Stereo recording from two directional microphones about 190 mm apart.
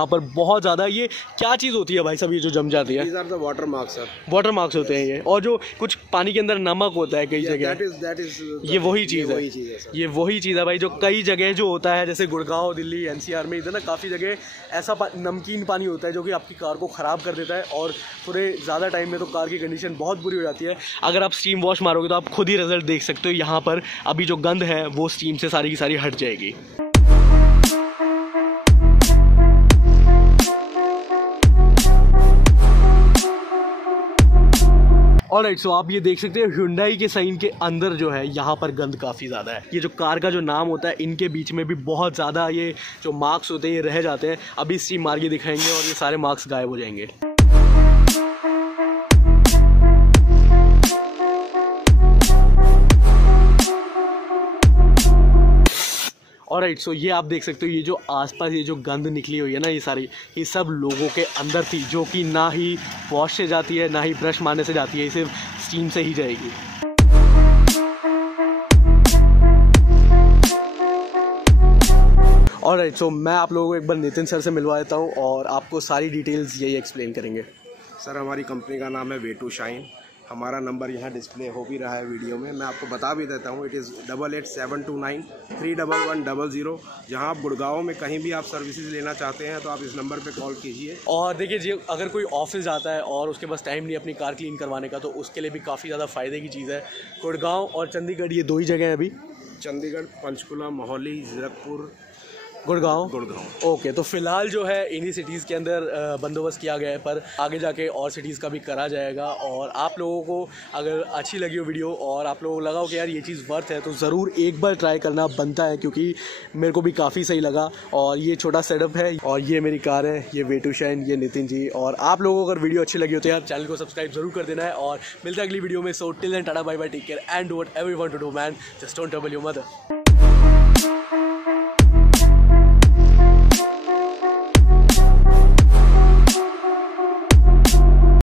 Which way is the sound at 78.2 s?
Centre (ahead or behind).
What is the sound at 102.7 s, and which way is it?
A man's voice, 25° left (ahead or behind).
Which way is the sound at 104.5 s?
Centre (ahead or behind).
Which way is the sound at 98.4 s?
25° left (ahead or behind).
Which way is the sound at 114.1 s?
20° left (ahead or behind).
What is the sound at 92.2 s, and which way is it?
A man's voice, centre (ahead or behind).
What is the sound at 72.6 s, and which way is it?
Speech, 20° left (ahead or behind).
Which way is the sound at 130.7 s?
Centre (ahead or behind).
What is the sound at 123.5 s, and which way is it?
A man's voice, 5° right (ahead or behind).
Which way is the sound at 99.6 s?
5° right (ahead or behind).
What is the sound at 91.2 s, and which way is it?
A man's voice, 5° left (ahead or behind).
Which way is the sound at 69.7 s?
Centre (ahead or behind).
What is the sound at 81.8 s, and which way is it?
Speech, 20° right (ahead or behind).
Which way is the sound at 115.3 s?
20° left (ahead or behind).